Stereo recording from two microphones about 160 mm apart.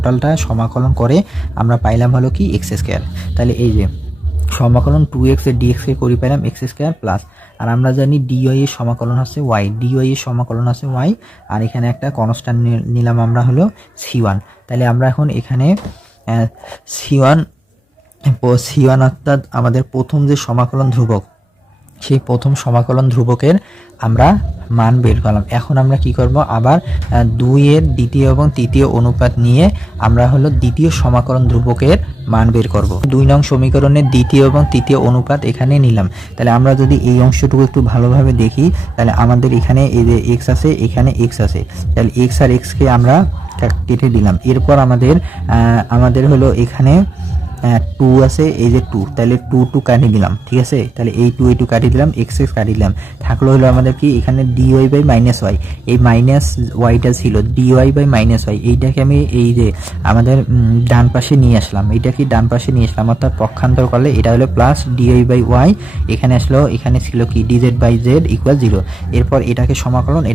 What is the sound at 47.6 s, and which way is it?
Speech, 20° right (ahead or behind).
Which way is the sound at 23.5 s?
5° left (ahead or behind).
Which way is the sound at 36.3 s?
10° right (ahead or behind).